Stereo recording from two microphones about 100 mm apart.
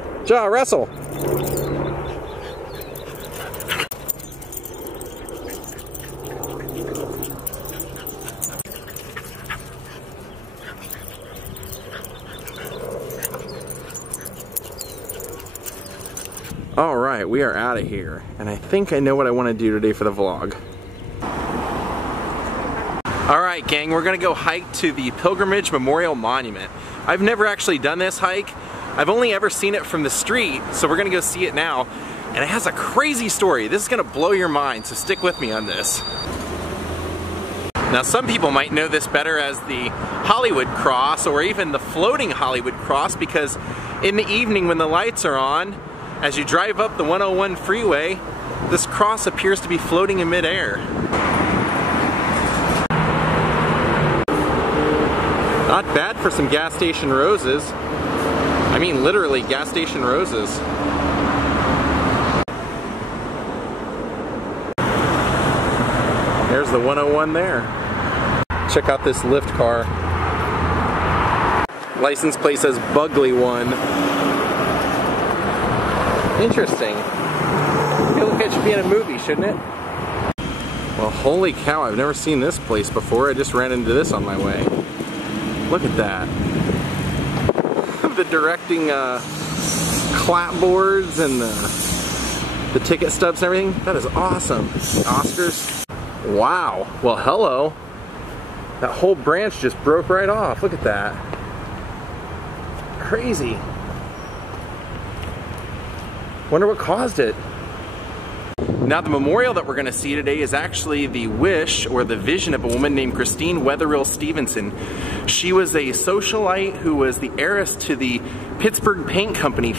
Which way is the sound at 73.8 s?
35° left (ahead or behind).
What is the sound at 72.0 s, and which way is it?
Speech, centre (ahead or behind).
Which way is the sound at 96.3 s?
10° left (ahead or behind).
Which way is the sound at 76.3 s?
10° left (ahead or behind).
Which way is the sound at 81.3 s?
5° right (ahead or behind).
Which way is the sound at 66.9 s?
10° right (ahead or behind).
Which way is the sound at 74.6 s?
40° left (ahead or behind).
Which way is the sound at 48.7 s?
5° left (ahead or behind).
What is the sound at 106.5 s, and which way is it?
Speech, 10° left (ahead or behind).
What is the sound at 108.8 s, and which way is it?
Speech, 5° left (ahead or behind).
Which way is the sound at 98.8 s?
10° left (ahead or behind).